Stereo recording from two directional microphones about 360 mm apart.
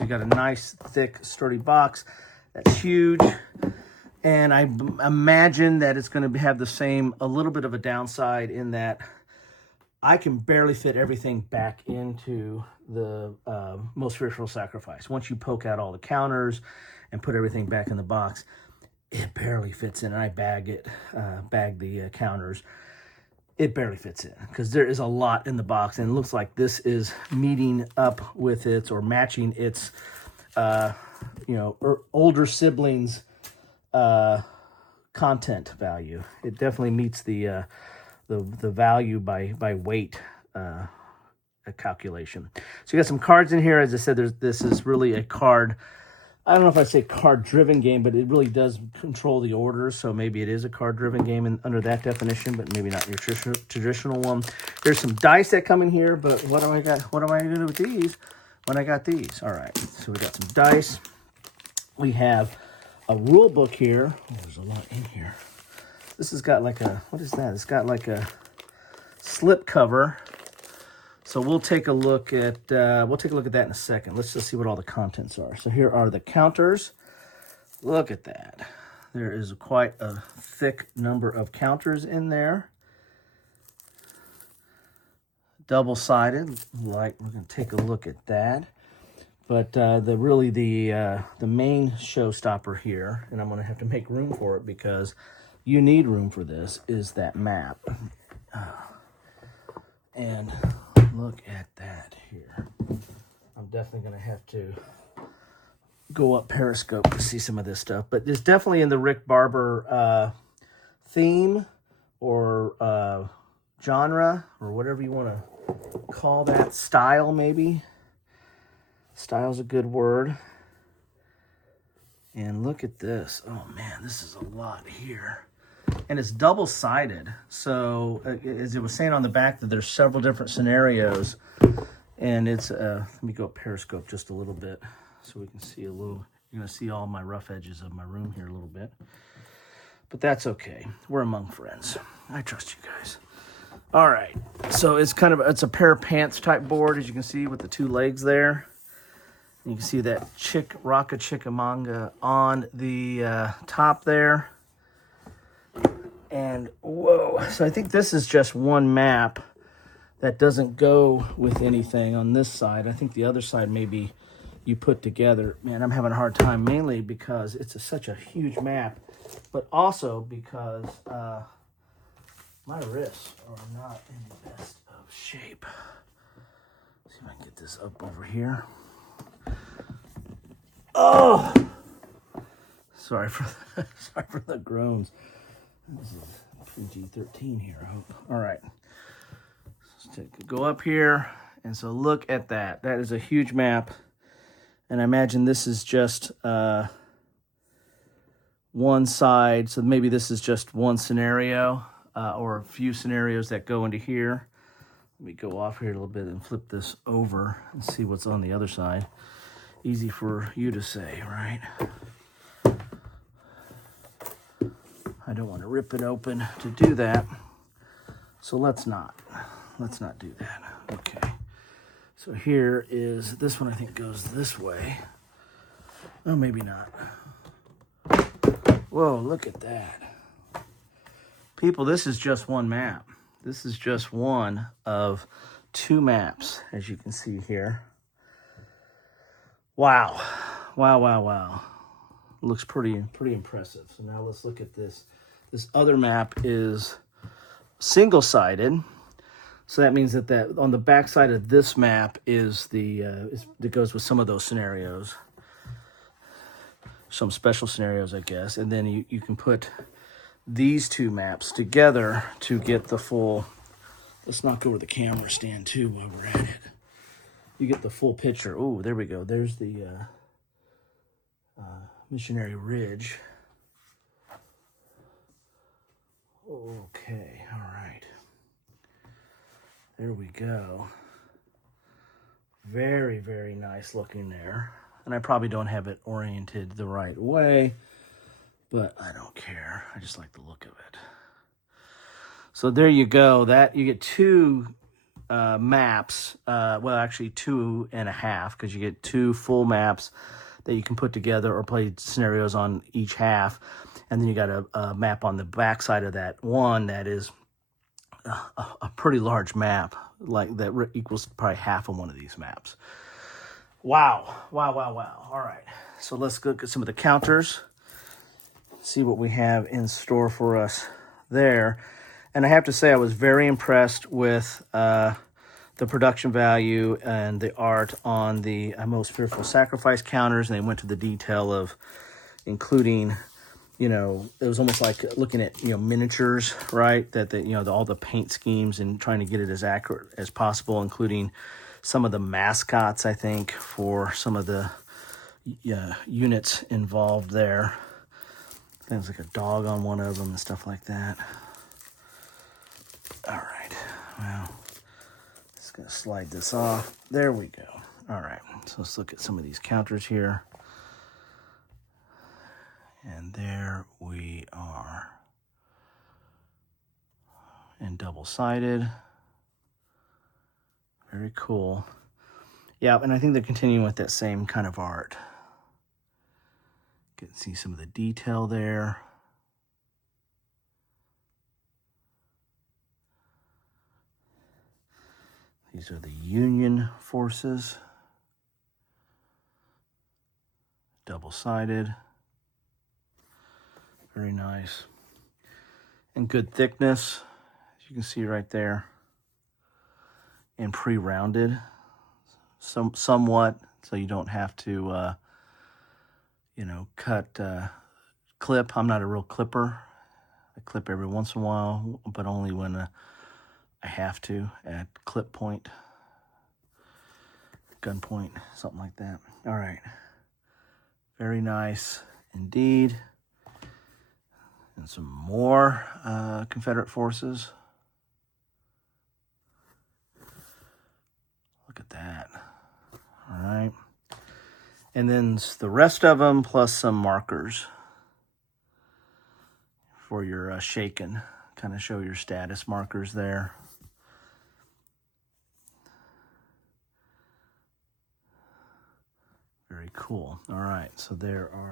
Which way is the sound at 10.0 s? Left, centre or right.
Centre.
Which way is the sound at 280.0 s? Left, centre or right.
Right.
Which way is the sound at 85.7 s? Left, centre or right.
Centre.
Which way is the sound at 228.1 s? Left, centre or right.
Centre.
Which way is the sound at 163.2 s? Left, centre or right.
Centre.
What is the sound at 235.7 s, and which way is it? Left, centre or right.
Speech, centre.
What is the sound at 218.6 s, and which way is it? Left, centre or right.
Speech, centre.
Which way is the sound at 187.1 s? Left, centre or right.
Centre.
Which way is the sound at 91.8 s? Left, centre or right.
Centre.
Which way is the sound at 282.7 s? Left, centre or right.
Right.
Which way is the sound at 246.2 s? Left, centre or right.
Centre.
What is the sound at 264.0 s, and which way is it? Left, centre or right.
Speech, centre.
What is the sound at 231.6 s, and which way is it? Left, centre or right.
Speech, centre.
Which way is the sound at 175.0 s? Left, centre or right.
Centre.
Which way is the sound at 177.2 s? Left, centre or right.
Centre.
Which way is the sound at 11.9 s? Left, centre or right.
Centre.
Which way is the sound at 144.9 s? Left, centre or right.
Centre.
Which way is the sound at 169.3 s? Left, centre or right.
Centre.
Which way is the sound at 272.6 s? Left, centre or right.
Right.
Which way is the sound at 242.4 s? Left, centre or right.
Centre.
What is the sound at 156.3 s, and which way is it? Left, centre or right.
Speech, centre.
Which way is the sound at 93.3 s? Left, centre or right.
Right.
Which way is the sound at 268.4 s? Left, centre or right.
Centre.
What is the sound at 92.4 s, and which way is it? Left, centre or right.
Speech, centre.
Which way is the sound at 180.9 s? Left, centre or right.
Centre.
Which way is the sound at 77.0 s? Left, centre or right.
Centre.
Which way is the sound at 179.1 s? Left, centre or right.
Centre.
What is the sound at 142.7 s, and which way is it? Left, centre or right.
Whispering, centre.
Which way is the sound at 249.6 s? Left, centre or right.
Right.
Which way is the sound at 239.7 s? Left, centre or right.
Centre.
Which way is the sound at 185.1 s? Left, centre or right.
Left.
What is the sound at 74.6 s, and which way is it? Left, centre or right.
Speech, centre.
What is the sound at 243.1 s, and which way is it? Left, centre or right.
Speech, left.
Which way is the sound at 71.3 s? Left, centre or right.
Centre.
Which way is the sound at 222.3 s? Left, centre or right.
Right.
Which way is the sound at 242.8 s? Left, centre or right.
Centre.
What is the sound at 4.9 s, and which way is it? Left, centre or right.
Speech, centre.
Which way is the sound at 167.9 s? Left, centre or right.
Right.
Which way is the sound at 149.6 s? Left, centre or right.
Centre.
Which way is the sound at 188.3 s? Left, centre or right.
Centre.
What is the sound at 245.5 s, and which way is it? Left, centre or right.
Speech, left.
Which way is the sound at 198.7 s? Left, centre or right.
Centre.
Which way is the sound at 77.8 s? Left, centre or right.
Centre.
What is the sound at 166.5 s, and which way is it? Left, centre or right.
Speech, centre.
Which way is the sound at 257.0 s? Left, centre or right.
Centre.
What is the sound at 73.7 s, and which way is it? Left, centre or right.
Speech, centre.